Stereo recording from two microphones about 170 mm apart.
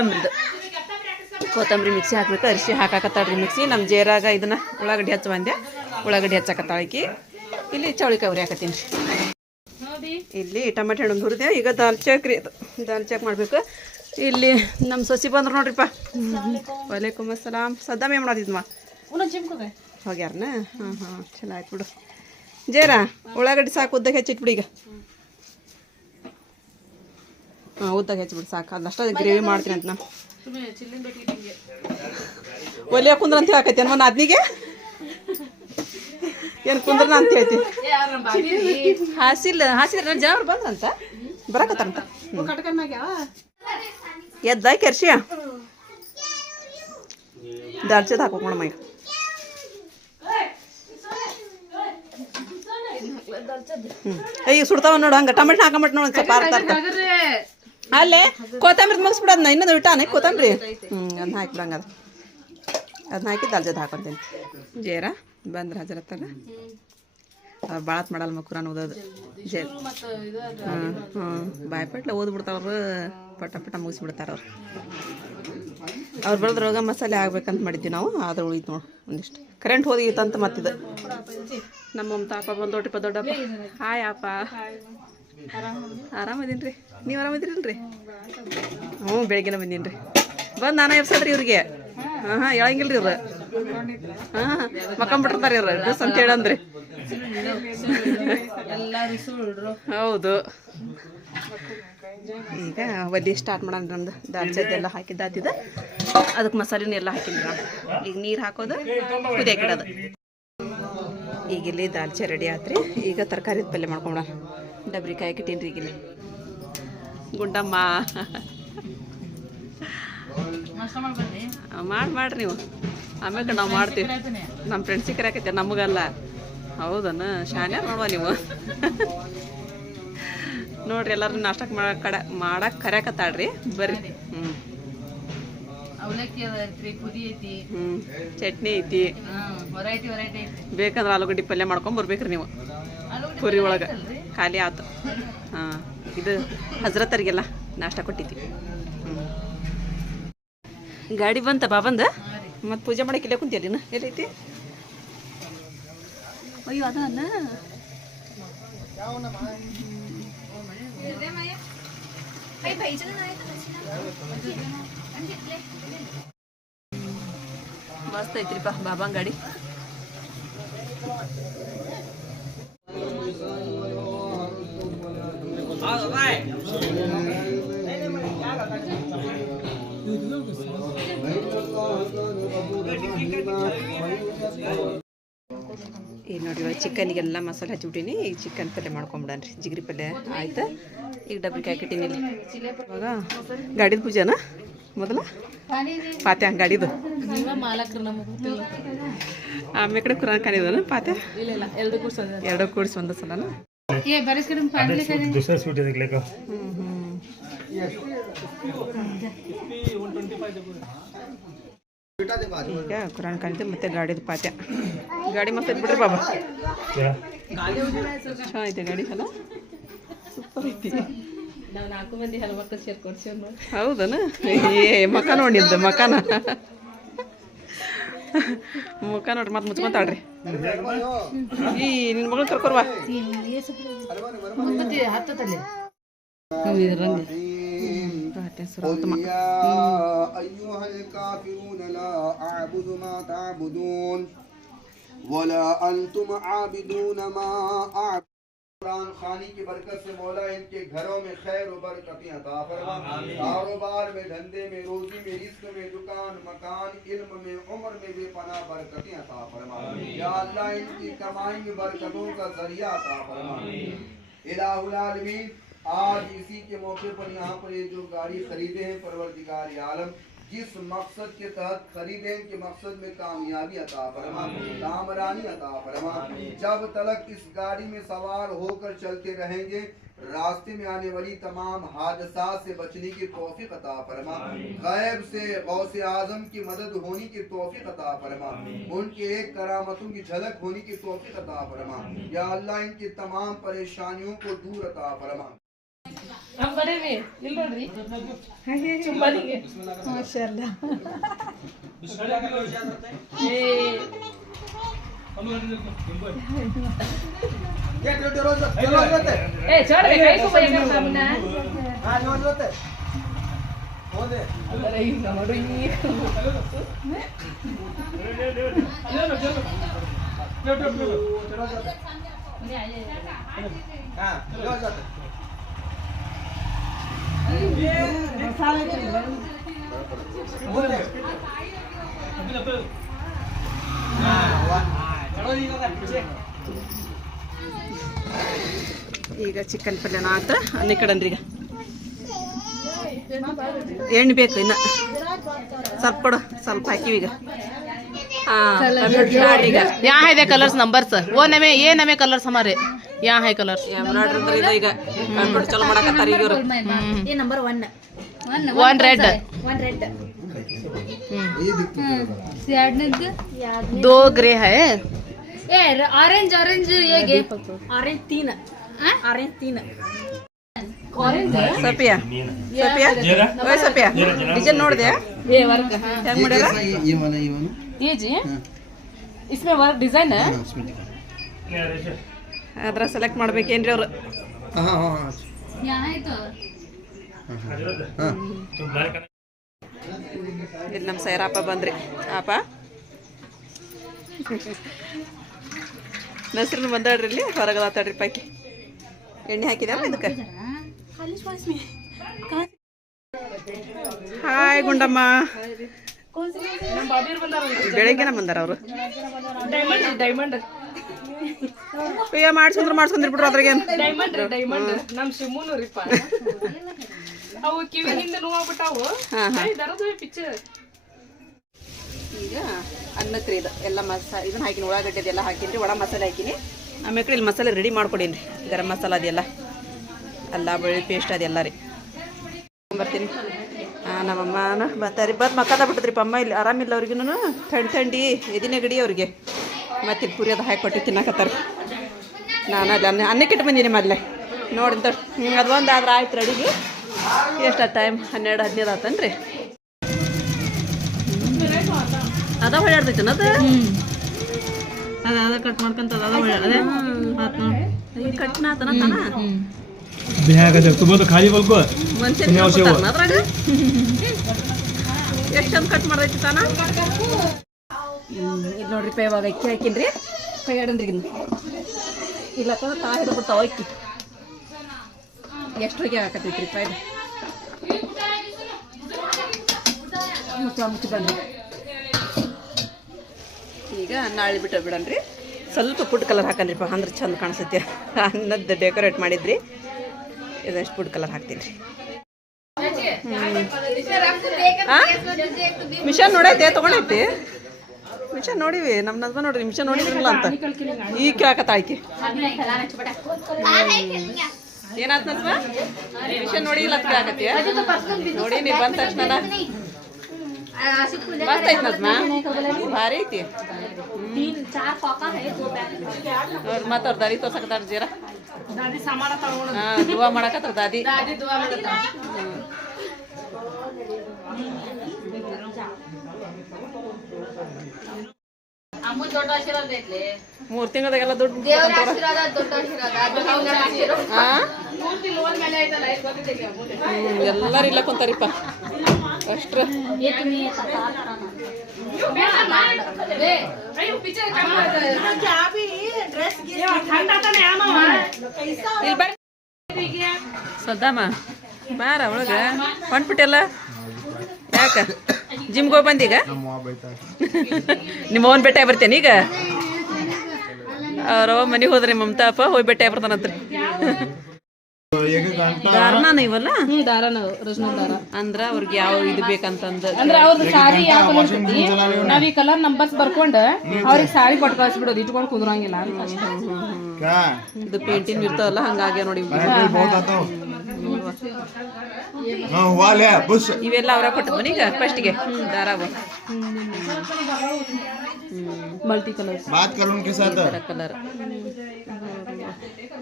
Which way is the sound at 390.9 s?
10° right (ahead or behind).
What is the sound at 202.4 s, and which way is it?
A woman's voice, 20° right (ahead or behind).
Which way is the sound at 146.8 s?
10° right (ahead or behind).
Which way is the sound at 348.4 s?
25° right (ahead or behind).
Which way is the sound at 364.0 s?
15° right (ahead or behind).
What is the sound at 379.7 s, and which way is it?
A woman's voice, 30° left (ahead or behind).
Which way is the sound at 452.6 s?
Centre (ahead or behind).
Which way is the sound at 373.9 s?
5° right (ahead or behind).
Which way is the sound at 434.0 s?
10° right (ahead or behind).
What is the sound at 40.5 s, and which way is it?
Speech, 30° right (ahead or behind).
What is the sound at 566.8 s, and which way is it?
Speech, 20° left (ahead or behind).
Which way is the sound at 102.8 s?
15° right (ahead or behind).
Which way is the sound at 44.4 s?
10° right (ahead or behind).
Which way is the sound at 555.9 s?
10° right (ahead or behind).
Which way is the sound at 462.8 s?
5° right (ahead or behind).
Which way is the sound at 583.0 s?
55° right (ahead or behind).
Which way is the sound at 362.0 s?
65° left (ahead or behind).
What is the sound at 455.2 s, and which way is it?
Speech, 40° right (ahead or behind).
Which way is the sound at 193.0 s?
15° right (ahead or behind).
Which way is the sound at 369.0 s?
65° left (ahead or behind).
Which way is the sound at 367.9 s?
55° left (ahead or behind).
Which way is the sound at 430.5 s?
5° right (ahead or behind).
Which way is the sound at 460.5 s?
45° right (ahead or behind).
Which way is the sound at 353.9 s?
30° right (ahead or behind).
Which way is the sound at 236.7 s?
60° right (ahead or behind).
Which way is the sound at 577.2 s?
50° right (ahead or behind).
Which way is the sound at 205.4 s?
70° right (ahead or behind).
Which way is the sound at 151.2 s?
5° left (ahead or behind).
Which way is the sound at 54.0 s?
25° right (ahead or behind).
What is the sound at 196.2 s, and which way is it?
A woman's voice, 15° right (ahead or behind).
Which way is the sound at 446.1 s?
5° right (ahead or behind).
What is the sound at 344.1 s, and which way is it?
Speech, 25° right (ahead or behind).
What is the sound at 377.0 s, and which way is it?
Speech, 65° right (ahead or behind).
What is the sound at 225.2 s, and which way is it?
Speech, 15° right (ahead or behind).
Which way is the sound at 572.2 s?
30° left (ahead or behind).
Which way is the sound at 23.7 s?
25° right (ahead or behind).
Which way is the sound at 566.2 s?
15° right (ahead or behind).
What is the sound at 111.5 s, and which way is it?
Speech, 10° right (ahead or behind).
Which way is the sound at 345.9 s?
20° right (ahead or behind).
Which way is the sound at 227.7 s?
20° right (ahead or behind).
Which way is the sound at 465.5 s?
5° right (ahead or behind).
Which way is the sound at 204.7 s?
60° left (ahead or behind).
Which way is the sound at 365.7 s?
90° left.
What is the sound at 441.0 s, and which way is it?
A woman's voice, 35° right (ahead or behind).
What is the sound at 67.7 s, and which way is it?
A woman's voice, 10° right (ahead or behind).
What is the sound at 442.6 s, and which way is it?
A woman's voice, 20° right (ahead or behind).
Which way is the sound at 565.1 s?
40° right (ahead or behind).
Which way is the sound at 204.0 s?
45° left (ahead or behind).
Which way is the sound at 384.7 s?
90° right.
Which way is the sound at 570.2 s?
35° left (ahead or behind).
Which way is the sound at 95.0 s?
15° right (ahead or behind).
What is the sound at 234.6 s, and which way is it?
A woman's voice, 45° right (ahead or behind).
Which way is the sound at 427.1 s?
35° right (ahead or behind).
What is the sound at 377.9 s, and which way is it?
A woman's voice, 25° left (ahead or behind).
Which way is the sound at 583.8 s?
10° right (ahead or behind).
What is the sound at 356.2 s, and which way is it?
A woman's voice, 35° right (ahead or behind).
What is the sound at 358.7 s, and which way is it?
Speech, centre (ahead or behind).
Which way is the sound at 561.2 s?
10° right (ahead or behind).